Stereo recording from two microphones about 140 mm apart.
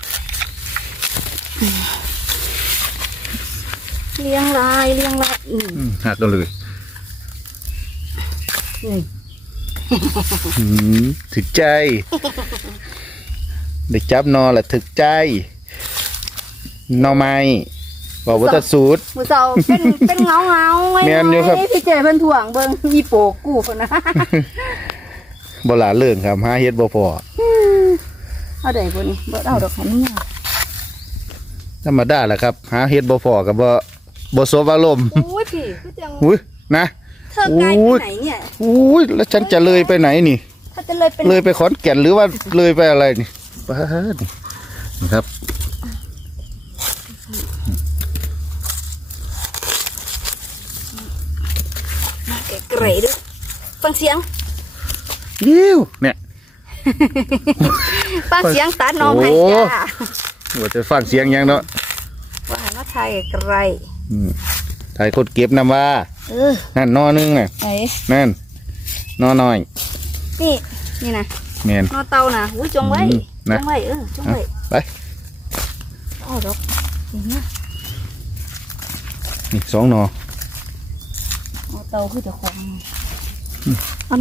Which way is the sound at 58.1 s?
5° left (ahead or behind).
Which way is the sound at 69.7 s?
35° left (ahead or behind).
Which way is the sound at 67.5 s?
50° left (ahead or behind).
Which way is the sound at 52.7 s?
40° left (ahead or behind).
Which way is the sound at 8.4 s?
15° right (ahead or behind).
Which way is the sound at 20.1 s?
20° right (ahead or behind).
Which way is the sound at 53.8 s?
35° left (ahead or behind).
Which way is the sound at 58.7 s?
Centre (ahead or behind).